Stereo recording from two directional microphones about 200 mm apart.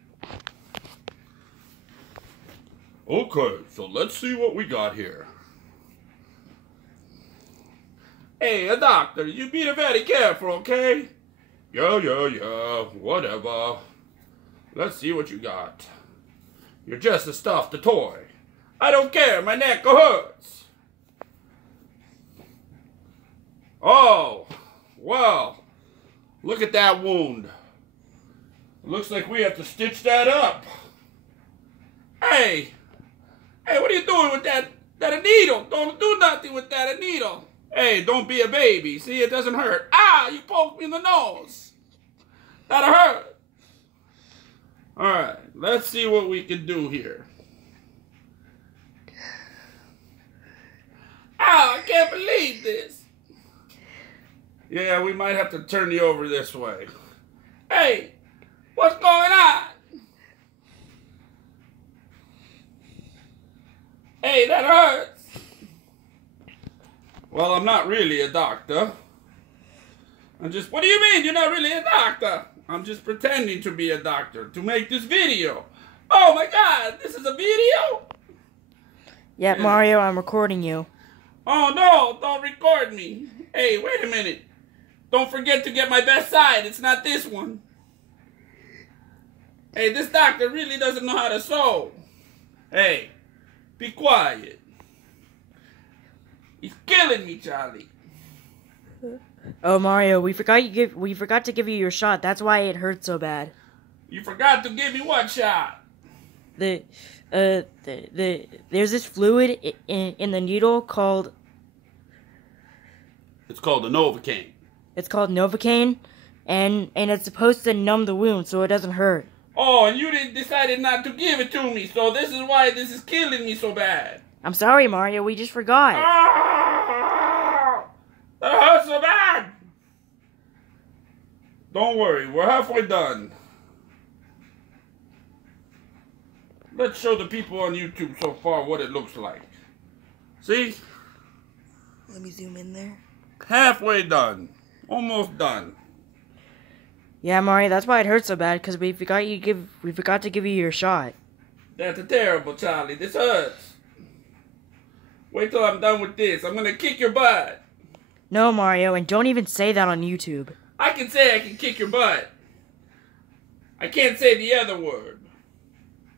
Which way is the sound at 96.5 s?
20° right (ahead or behind).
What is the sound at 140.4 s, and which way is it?
Speech, 20° right (ahead or behind).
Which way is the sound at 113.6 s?
30° right (ahead or behind).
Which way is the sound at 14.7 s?
20° right (ahead or behind).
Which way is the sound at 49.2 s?
5° right (ahead or behind).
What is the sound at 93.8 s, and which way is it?
Speech, 25° right (ahead or behind).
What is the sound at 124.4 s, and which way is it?
Speech, 20° left (ahead or behind).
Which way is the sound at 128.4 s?
30° right (ahead or behind).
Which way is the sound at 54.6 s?
30° right (ahead or behind).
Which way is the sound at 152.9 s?
15° right (ahead or behind).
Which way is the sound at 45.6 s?
35° right (ahead or behind).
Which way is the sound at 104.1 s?
90° right.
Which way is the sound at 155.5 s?
30° right (ahead or behind).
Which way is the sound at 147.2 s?
25° left (ahead or behind).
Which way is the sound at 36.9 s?
50° right (ahead or behind).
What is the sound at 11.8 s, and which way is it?
Speech, 20° right (ahead or behind).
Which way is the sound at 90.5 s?
30° right (ahead or behind).